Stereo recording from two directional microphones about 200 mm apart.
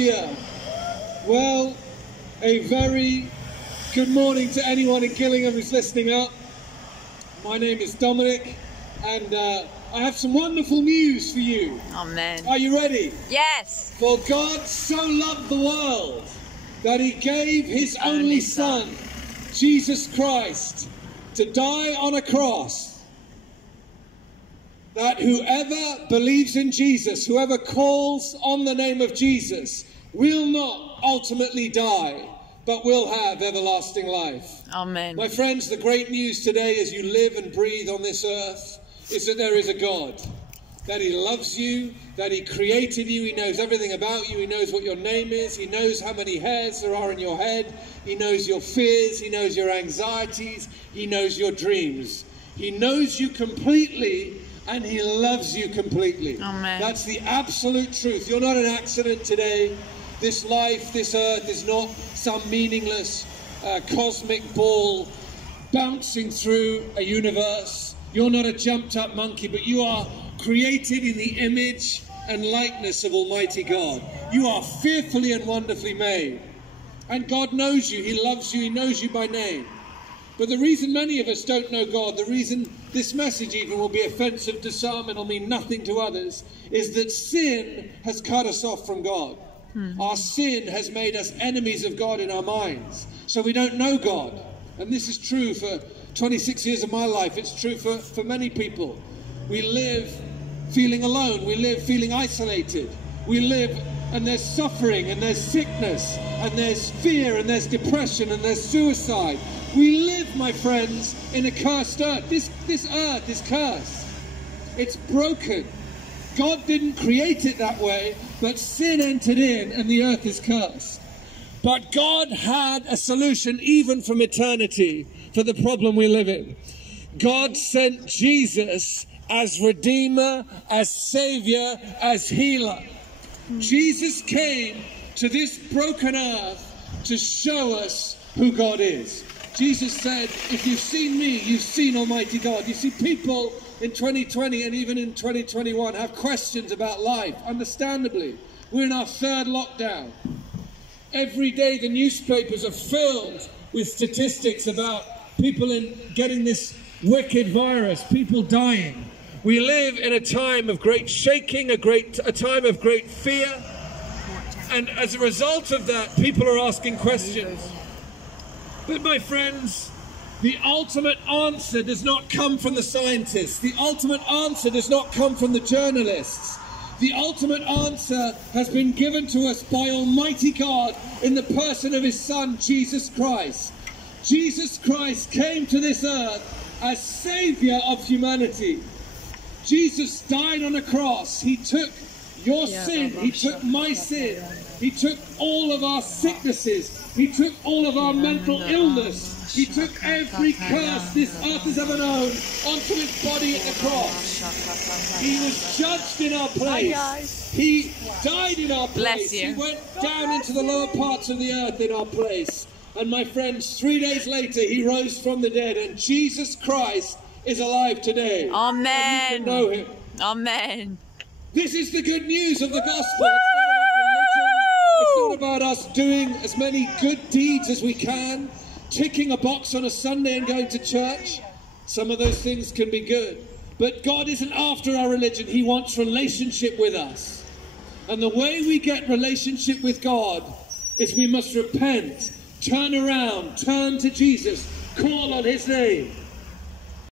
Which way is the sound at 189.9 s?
50° right (ahead or behind).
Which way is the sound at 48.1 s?
50° right (ahead or behind).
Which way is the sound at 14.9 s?
50° right (ahead or behind).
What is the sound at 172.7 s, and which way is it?
A man's voice, 50° right (ahead or behind).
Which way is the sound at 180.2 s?
50° right (ahead or behind).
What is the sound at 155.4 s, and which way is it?
A man's voice, 30° right (ahead or behind).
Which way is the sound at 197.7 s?
20° left (ahead or behind).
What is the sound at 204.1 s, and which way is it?
Speech, 60° right (ahead or behind).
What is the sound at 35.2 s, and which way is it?
A man's voice, 50° right (ahead or behind).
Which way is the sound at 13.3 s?
5° right (ahead or behind).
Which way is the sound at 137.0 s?
50° right (ahead or behind).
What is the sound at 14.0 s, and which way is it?
Speech, 25° right (ahead or behind).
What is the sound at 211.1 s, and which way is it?
A man's voice, 45° right (ahead or behind).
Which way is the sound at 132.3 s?
50° right (ahead or behind).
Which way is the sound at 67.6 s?
50° right (ahead or behind).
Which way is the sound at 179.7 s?
50° right (ahead or behind).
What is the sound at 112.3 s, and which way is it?
A man's voice, 40° right (ahead or behind).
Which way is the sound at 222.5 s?
25° right (ahead or behind).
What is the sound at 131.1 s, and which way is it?
Speech, 60° right (ahead or behind).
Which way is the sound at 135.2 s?
65° right (ahead or behind).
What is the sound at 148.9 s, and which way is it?
Speech, 45° right (ahead or behind).